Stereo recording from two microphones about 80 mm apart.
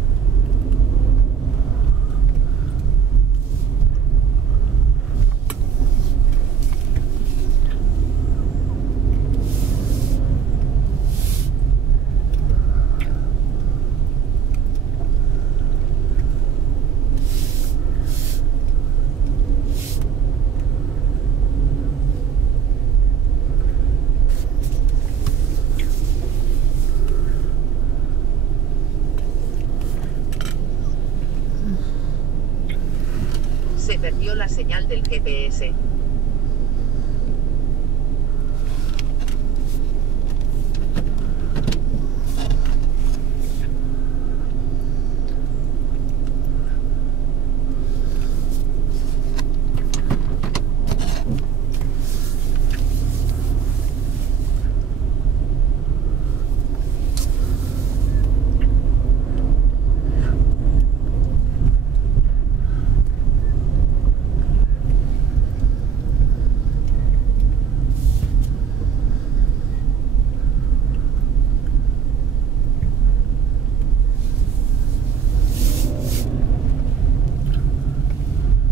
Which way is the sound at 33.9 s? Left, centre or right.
Left.